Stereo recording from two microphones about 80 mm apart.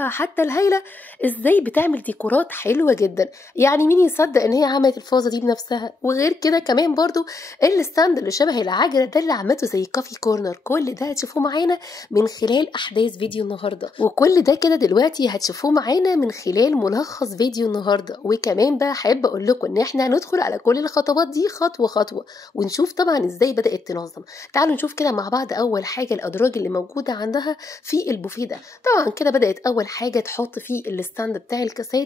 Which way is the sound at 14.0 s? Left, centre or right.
Left.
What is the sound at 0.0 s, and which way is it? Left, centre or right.
A woman's voice, left.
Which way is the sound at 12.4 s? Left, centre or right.
Left.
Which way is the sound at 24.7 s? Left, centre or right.
Left.